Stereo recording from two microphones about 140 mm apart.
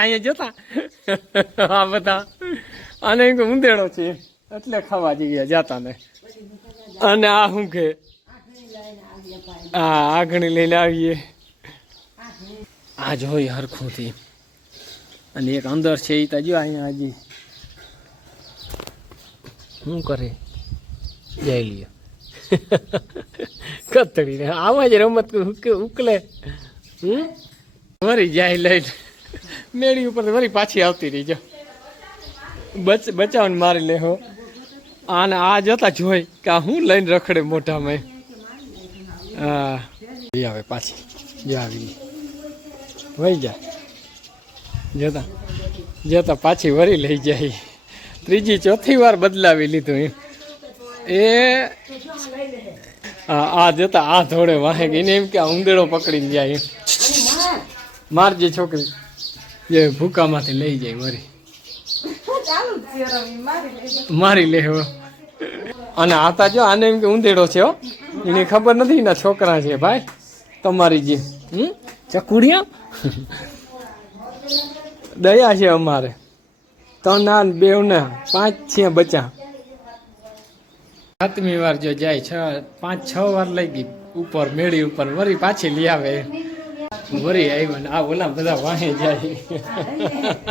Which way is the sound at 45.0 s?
Centre (ahead or behind).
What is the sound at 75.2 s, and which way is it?
Speech, 15° left (ahead or behind).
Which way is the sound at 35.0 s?
5° left (ahead or behind).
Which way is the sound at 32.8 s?
5° left (ahead or behind).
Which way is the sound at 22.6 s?
5° left (ahead or behind).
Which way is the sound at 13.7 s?
10° left (ahead or behind).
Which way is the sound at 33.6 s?
25° left (ahead or behind).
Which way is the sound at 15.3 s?
10° left (ahead or behind).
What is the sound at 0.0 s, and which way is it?
Speech, 10° left (ahead or behind).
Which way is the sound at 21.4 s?
Centre (ahead or behind).